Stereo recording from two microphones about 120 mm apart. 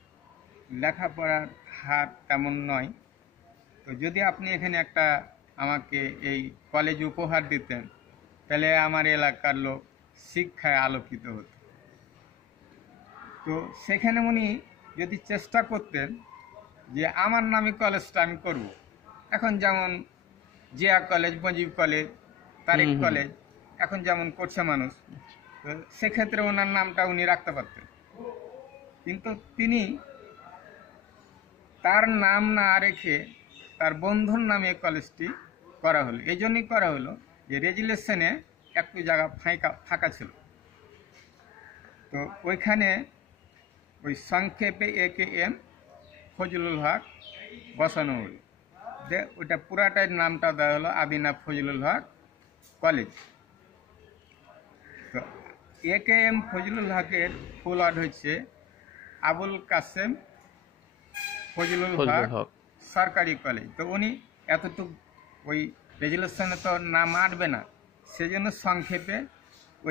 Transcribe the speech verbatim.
লেখাপড়ার হার তেমন নয়। তো যদি আপনি এখানে একটা আমাকে এই কলেজ উপহার দিতেন তাহলে আমার এলাকার লোক শিক্ষায় আলোকিত হতো। তো সেখানে উনি যদি চেষ্টা করতেন যে আমার নামে কলেজটা আমি করব, এখন যেমন Zia college, Mojib college, Tarique college এখন যেমন করছে মানুষ, তো সেক্ষেত্রে ওনার নামটা উনি রাখতে পারতেন। কিন্তু তিনি তার নাম না রেখে তার বন্ধুর নামে কলেজটি করা হলো। এই জন্যই করা হলো যে রেজুলেশনে একটু জায়গা ফাঁকা ফাঁকা ছিল, তো ওইখানে ওই সংক্ষেপে এ কে এম ফজলুল হক বসানো হলো, যে ওইটা পুরাটাই নামটা দেওয়া হলো আবিনা ফজলুল হক কলেজ। তো এ কে এম ফজলুল হকের ফুল ওয়ার্ড হচ্ছে আবুল কাসেম ফজলুল হক সরকারি কলেজ। তো উনি এতটুকু ওই রেজুলেশনে তো নাম আটবে না, সেজন্য সংক্ষেপে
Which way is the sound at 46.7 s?
20° right (ahead or behind).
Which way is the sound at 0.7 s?
20° right (ahead or behind).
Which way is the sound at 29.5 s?
25° right (ahead or behind).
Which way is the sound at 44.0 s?
15° right (ahead or behind).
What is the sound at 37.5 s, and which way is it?
Speech, 20° right (ahead or behind).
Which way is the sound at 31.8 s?
20° right (ahead or behind).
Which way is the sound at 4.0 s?
25° right (ahead or behind).